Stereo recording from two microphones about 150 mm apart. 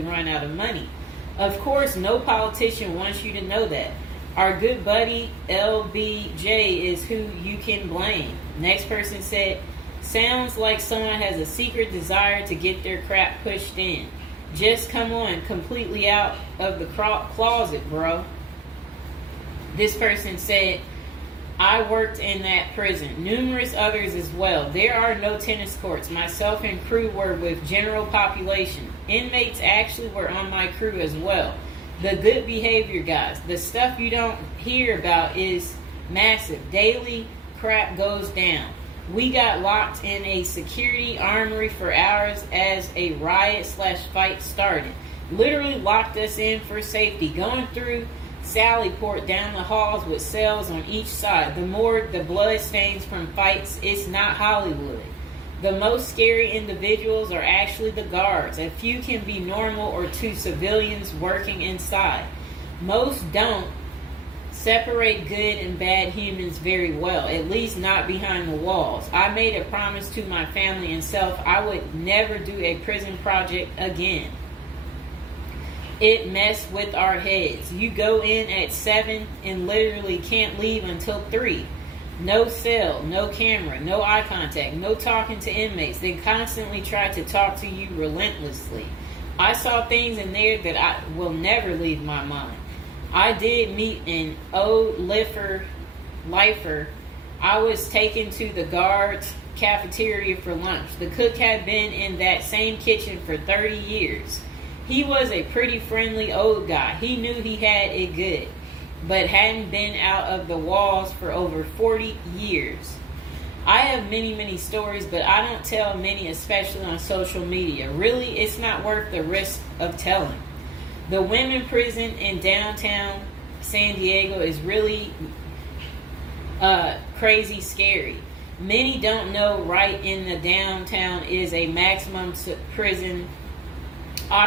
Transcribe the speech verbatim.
run out of money. Of course, no politician wants you to know that. Our good buddy L B J is who you can blame. Next person said, sounds like someone has a secret desire to get their crap pushed in. Just come on, completely out of the closet, bro. This person said, I worked in that prison. Numerous others as well. There are no tennis courts. Myself and crew were with general population. Inmates actually were on my crew as well. The good behavior guys. The stuff you don't hear about is massive. Daily crap goes down. We got locked in a security armory for hours as a riot slash fight started. Literally locked us in for safety. Going through Sallyport down the halls with cells on each side. The more the blood stains from fights, it's not Hollywood. The most scary individuals are actually the guards. A few can be normal or two civilians working inside. Most don't separate good and bad humans very well, at least not behind the walls. I made a promise to my family and self I would never do a prison project again. It messed with our heads. You go in at seven and literally can't leave until three. No cell, no camera, no eye contact, no talking to inmates. They constantly try to talk to you relentlessly. I saw things in there that I will never leave my mind. I did meet an old lifer, lifer. I was taken to the guards' cafeteria for lunch. The cook had been in that same kitchen for thirty years. He was a pretty friendly old guy. He knew he had it good, but hadn't been out of the walls for over forty years. I have many, many stories, but I don't tell many, especially on social media. Really, it's not worth the risk of telling. The women prison in downtown San Diego is really uh, crazy scary. Many don't know right in the downtown is a maximum prison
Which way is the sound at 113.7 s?
20° left (ahead or behind).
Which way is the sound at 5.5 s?
25° left (ahead or behind).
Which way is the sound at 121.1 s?
20° left (ahead or behind).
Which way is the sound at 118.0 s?
20° left (ahead or behind).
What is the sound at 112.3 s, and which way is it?
A woman's voice, 25° left (ahead or behind).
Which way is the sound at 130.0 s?
20° left (ahead or behind).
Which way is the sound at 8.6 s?
20° left (ahead or behind).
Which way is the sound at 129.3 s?
30° left (ahead or behind).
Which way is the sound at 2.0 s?
25° left (ahead or behind).